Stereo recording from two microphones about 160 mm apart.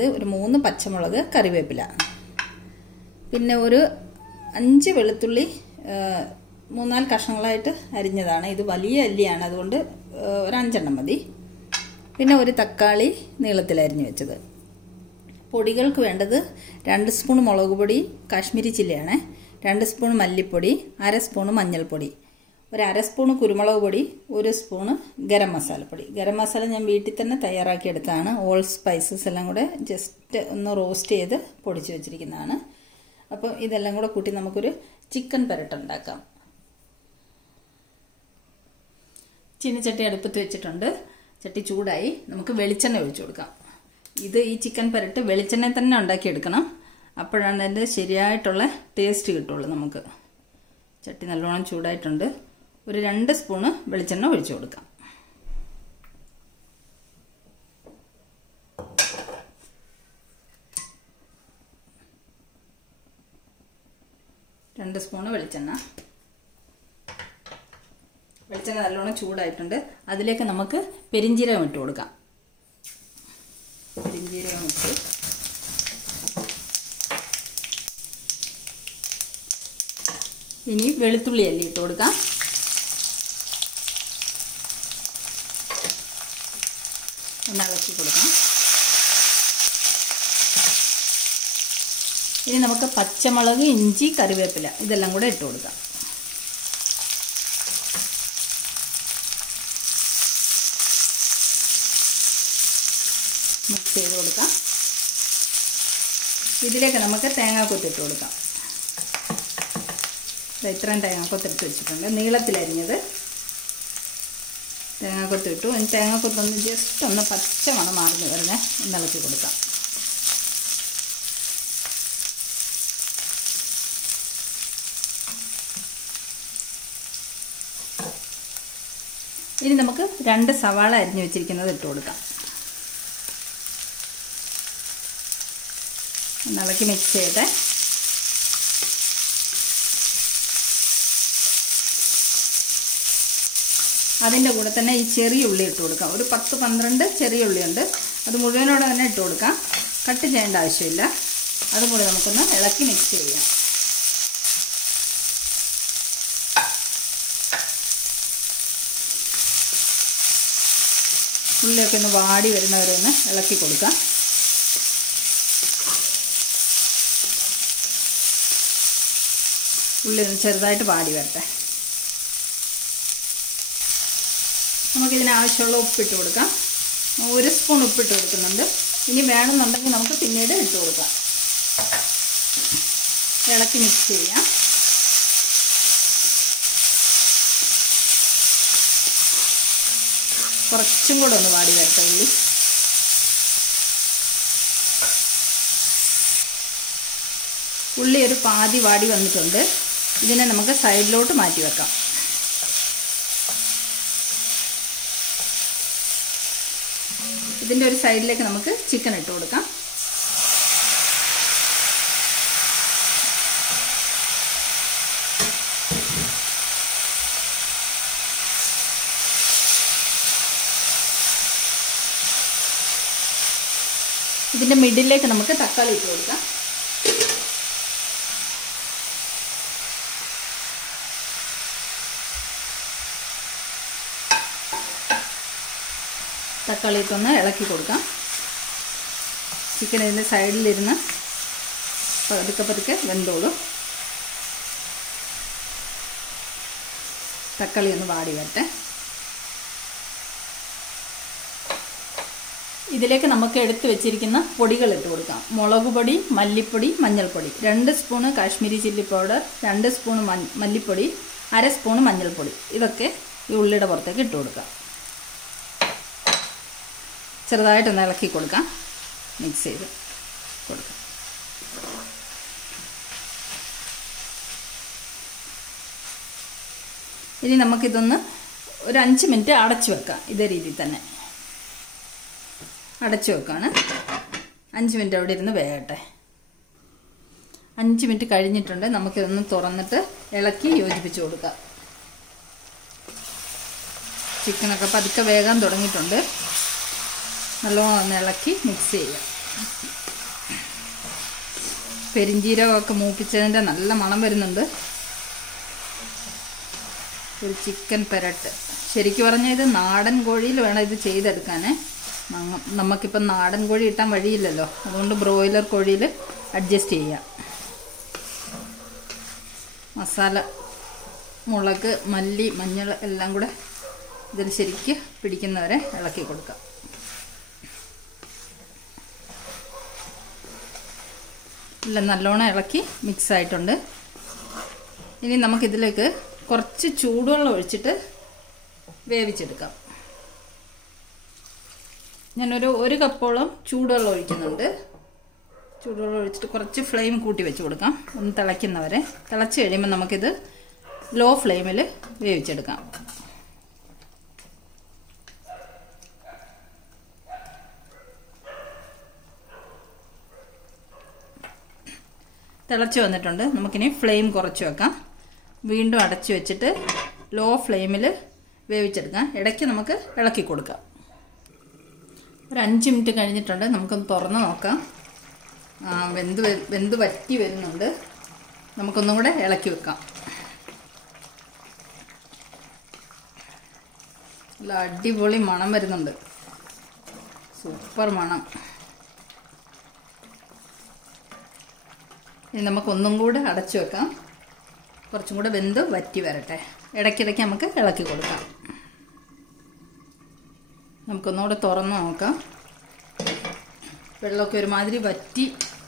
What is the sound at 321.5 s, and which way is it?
Speech, 65° left (ahead or behind).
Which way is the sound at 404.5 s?
70° left (ahead or behind).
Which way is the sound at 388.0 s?
60° left (ahead or behind).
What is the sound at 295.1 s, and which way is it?
A woman's voice, 60° left (ahead or behind).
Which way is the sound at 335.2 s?
55° left (ahead or behind).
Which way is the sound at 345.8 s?
55° left (ahead or behind).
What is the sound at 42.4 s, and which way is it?
Speech, 65° left (ahead or behind).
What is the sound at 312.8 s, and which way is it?
Speech, 60° left (ahead or behind).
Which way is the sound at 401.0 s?
50° left (ahead or behind).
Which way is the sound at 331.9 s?
55° left (ahead or behind).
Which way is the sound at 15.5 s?
45° left (ahead or behind).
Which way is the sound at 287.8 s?
55° left (ahead or behind).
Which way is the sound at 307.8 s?
60° left (ahead or behind).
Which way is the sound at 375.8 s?
65° left (ahead or behind).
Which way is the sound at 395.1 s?
70° left (ahead or behind).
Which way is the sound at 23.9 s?
50° left (ahead or behind).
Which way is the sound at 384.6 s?
65° left (ahead or behind).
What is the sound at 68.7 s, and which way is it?
A woman's voice, 70° left (ahead or behind).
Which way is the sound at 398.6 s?
55° left (ahead or behind).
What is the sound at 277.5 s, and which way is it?
A woman's voice, 60° left (ahead or behind).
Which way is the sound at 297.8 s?
60° left (ahead or behind).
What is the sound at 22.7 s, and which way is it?
A woman's voice, 50° left (ahead or behind).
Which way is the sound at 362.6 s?
55° left (ahead or behind).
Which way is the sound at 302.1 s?
60° left (ahead or behind).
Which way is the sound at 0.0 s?
55° left (ahead or behind).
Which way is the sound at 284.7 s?
70° left (ahead or behind).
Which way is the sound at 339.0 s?
65° left (ahead or behind).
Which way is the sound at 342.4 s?
40° left (ahead or behind).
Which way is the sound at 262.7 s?
45° left (ahead or behind).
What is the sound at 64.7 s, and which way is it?
Speech, 60° left (ahead or behind).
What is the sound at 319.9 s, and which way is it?
Speech, 60° left (ahead or behind).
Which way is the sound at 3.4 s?
90° left.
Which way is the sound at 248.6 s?
55° left (ahead or behind).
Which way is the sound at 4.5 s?
55° left (ahead or behind).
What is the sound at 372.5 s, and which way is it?
A woman's voice, 45° left (ahead or behind).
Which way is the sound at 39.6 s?
45° left (ahead or behind).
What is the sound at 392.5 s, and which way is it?
Speech, 55° left (ahead or behind).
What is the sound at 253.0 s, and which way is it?
Speech, 45° left (ahead or behind).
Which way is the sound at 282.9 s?
60° left (ahead or behind).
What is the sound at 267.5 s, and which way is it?
Speech, 50° left (ahead or behind).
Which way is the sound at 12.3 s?
90° left.